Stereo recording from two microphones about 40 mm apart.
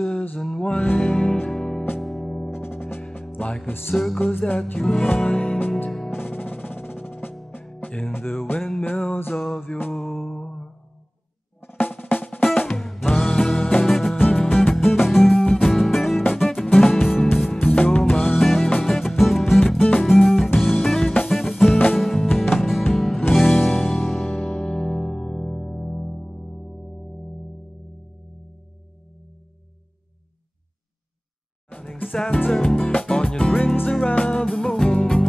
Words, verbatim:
Unwind like the circles that you find in the windmills of your mind. Your mind. Saturn on your rings around the moon.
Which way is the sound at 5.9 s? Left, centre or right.
Centre.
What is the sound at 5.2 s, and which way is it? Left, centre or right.
Music, left.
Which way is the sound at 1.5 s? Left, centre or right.
Centre.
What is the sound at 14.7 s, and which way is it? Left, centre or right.
Music, centre.